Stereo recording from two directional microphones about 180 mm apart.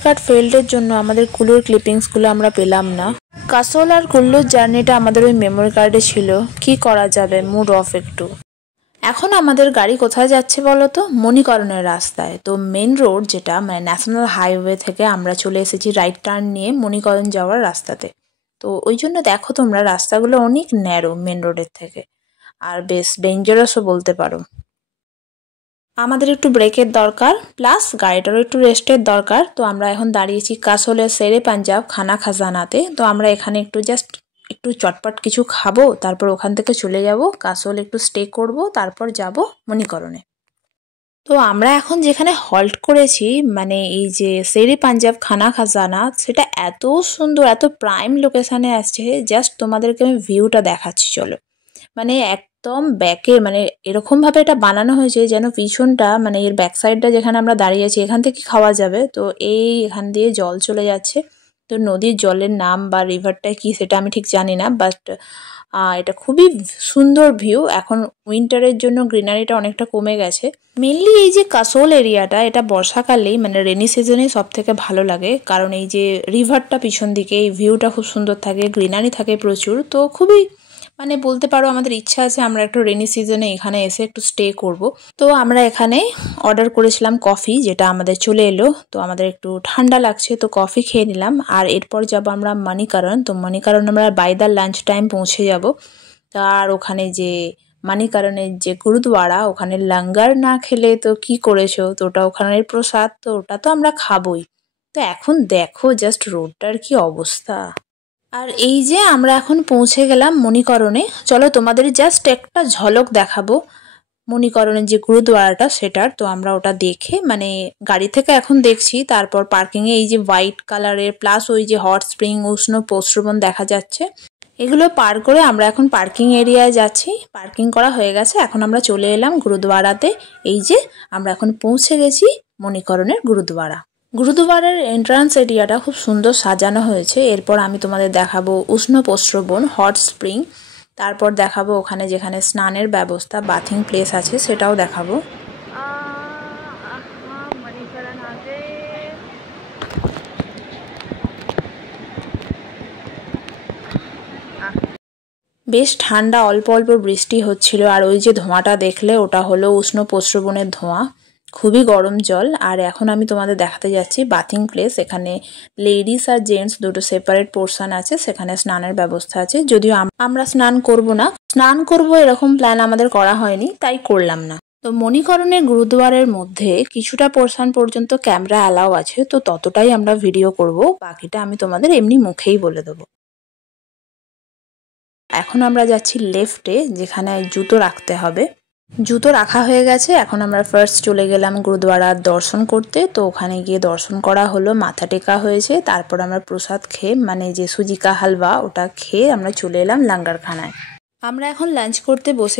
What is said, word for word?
কাট ফেল্ডের জন্য আমাদের কুলুর ক্লিপিংসগুলো আমরা পেলাম না। কাসল আর কুল্লুর জার্নিটা আমাদের ওই মেমোরি কার্ডে ছিল, কি করা যাবে, মুড অফ একটু। এখন আমাদের গাড়ি কোথায় যাচ্ছে বলো তো? মণিকরণের রাস্তায়। তো মেন রোড যেটা মানে ন্যাশনাল হাইওয়ে থেকে আমরা চলে এসেছি রাইট টার্ন নিয়ে মণিকরণ যাওয়ার রাস্তাতে। তো ওই জন্য দেখো তোমরা রাস্তাগুলো অনেক ন্যারো মেন রোডের থেকে, আর বেশ ডেঞ্জারাসও বলতে পারো। আমাদের একটু ব্রেকের দরকার, প্লাস গাড়িটারও একটু রেস্টের দরকার। তো আমরা এখন দাঁড়িয়েছি কাসলের শেরে পাঞ্জাব খানা খাজানাতে। তো আমরা এখানে একটু জাস্ট একটু চটপট কিছু খাবো, তারপর ওখান থেকে চলে যাব কাসল, একটু স্টে করব, তারপর যাব মণিকরণে। তো আমরা এখন যেখানে হল্ট করেছি মানে এই যে শেরে পাঞ্জাব খানা খাজানা, সেটা এত সুন্দর, এত প্রাইম লোকেশানে আসছে। জাস্ট তোমাদেরকে আমি ভিউটা দেখাচ্ছি চলো। মানে একদম ব্যাকে মানে এরকমভাবে এটা বানানো হয়েছে যেন পিছনটা মানে এর ব্যাক সাইডটা যেখানে আমরা দাঁড়িয়ে আছি এখান থেকে খাওয়া যাবে। তো এই এখান দিয়ে জল চলে যাচ্ছে। তো নদীর জলের নাম বা রিভারটা কি সেটা আমি ঠিক জানি না, বাট এটা খুবই সুন্দর ভিউ। এখন উইন্টারের জন্য গ্রিনারিটা অনেকটা কমে গেছে। মেনলি এই যে কাসল এরিয়াটা এটা বর্ষাকালেই মানে রেনি সিজনে সব থেকে ভালো লাগে, কারণ এই যে রিভারটা পিছন দিকে, এই ভিউটা খুব সুন্দর থাকে, গ্রিনারি থাকে প্রচুর। তো খুবই মানে বলতে পারো আমাদের ইচ্ছা আছে আমরা একটু রেনি সিজনে এখানে এসে একটু স্টে করব। তো আমরা এখানে অর্ডার করেছিলাম কফি, যেটা আমাদের চলে এলো। তো আমাদের একটু ঠান্ডা লাগছে তো কফি খেয়ে নিলাম। আর এরপর যাব আমরা মণিকরণ। তো মণিকরণ আমরা বাই দ্য লাঞ্চ টাইম পৌঁছে যাব। আর ওখানে যে মণিকরণের যে গুরুদ্বারা, ওখানে লঙ্গার না খেলে তো কি করেছো, তো ওটা ওখানের প্রসাদ, তো ওটা তো আমরা খাবোই। তো এখন দেখো জাস্ট রোডটার কি অবস্থা। আর এই যে আমরা এখন পৌঁছে গেলাম মণিকরণে। চলো তোমাদের জাস্ট একটা ঝলক দেখাবো মণিকরণের যে গুরুদ্বারাটা সেটার। তো আমরা ওটা দেখে মানে গাড়ি থেকে এখন দেখছি, তারপর পার্কিংয়ে এই যে হোয়াইট কালারের প্লাস ওই যে হট স্প্রিং উষ্ণ প্রস্রবণ দেখা যাচ্ছে, এগুলো পার করে আমরা এখন পার্কিং এরিয়ায় যাচ্ছি। পার্কিং করা হয়ে গেছে, এখন আমরা চলে এলাম গুরুদ্বারাতে। এই যে আমরা এখন পৌঁছে গেছি মণিকরণের গুরুদ্বারা। গুরুদ্বারের এন্ট্রান্স এরিয়াটা খুব সুন্দর সাজানো হয়েছে। এরপর আমি তোমাদের দেখাবো উষ্ণ প্রস্রবণ হট স্প্রিং, তারপর দেখাবো ওখানে যেখানে স্নানের ব্যবস্থা বাথিং প্লেস আছে সেটাও দেখাবো। বেশ ঠান্ডা, অল্প অল্প বৃষ্টি হচ্ছিল। আর ওই যে ধোঁয়াটা দেখলে ওটা হলো উষ্ণ প্রস্রবণের ধোঁয়া, খুবই গরম জল। আর এখন আমি তোমাদের দেখাতে যাচ্ছি বাথিং প্লেস। এখানে লেডিস আর জেন্টস দুটো সেপারেট পোর্শন আছে, সেখানে স্নানের ব্যবস্থা আছে। যদিও আমরা স্নান করব না, স্নান করব এরকম প্ল্যান আমাদের করা হয়নি, তাই করলাম না। তো মণিকরণের গুরুদ্বারের মধ্যে কিছুটা পোর্শন পর্যন্ত ক্যামেরা অ্যালাউ আছে, তো ততটাই আমরা ভিডিও করব, বাকিটা আমি তোমাদের এমনি মুখেই বলে দেবো। এখন আমরা যাচ্ছি লেফটে, যেখানে জুতো রাখতে হবে। জুতো রাখা হয়ে গেছে। এখন আমরা ফার্স্ট চলে গেলাম গুরুদ্বারার দর্শন করতে। তো ওখানে গিয়ে দর্শন করা হলো, মাথা টেকা হয়েছে। তারপর আমরা প্রসাদ খেয়ে মানে যে সুজিকা হালুয়া ওটা খেয়ে আমরা চলে এলাম লঙ্গারখানায়। আমরা এখন লাঞ্চ করতে বসে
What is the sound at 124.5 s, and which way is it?
A woman's voice, 40° left (ahead or behind).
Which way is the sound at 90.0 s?
30° left (ahead or behind).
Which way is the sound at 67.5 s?
25° left (ahead or behind).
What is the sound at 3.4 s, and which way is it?
A woman's voice, 45° left (ahead or behind).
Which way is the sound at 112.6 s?
35° left (ahead or behind).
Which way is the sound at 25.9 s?
35° left (ahead or behind).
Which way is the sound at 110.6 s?
40° left (ahead or behind).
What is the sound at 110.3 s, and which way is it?
Speech, 25° left (ahead or behind).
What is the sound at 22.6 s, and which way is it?
Speech, 30° left (ahead or behind).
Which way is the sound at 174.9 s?
40° left (ahead or behind).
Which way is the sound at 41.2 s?
40° left (ahead or behind).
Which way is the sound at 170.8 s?
30° left (ahead or behind).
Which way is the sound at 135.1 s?
35° left (ahead or behind).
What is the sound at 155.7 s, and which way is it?
A woman's voice, 35° left (ahead or behind).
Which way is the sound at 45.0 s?
40° left (ahead or behind).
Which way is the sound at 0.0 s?
35° left (ahead or behind).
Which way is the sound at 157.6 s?
35° left (ahead or behind).